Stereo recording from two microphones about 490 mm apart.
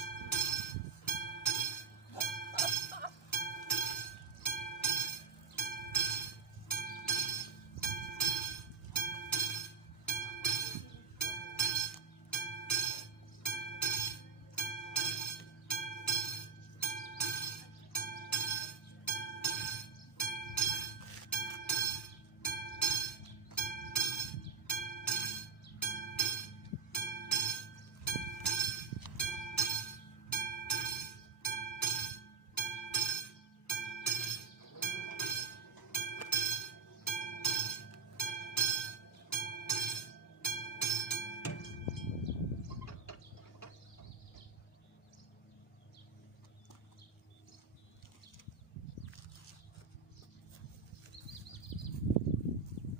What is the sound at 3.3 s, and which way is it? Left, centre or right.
Music, left.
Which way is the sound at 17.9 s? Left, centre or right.
Left.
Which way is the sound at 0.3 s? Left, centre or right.
Left.